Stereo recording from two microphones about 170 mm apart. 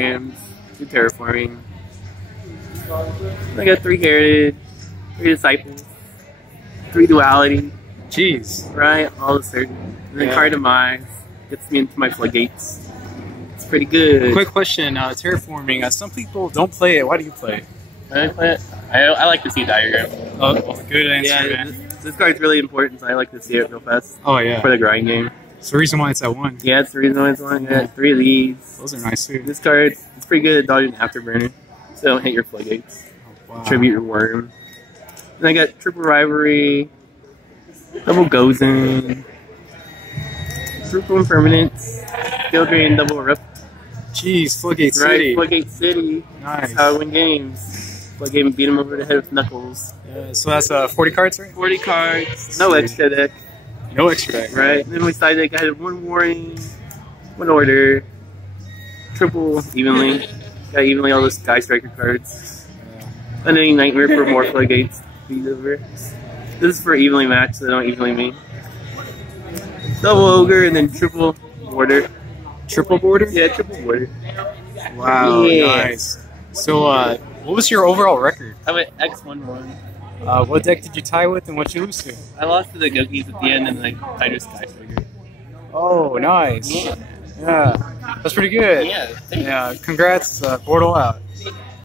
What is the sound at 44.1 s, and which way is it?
Speech, centre (ahead or behind).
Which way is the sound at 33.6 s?
15° left (ahead or behind).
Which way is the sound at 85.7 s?
30° right (ahead or behind).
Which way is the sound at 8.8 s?
15° left (ahead or behind).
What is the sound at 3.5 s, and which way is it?
Speech, 15° left (ahead or behind).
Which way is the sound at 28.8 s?
Centre (ahead or behind).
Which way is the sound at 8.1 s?
Centre (ahead or behind).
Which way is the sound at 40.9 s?
15° left (ahead or behind).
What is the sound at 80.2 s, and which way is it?
Speech, 25° right (ahead or behind).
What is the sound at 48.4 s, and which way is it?
Speech, 15° left (ahead or behind).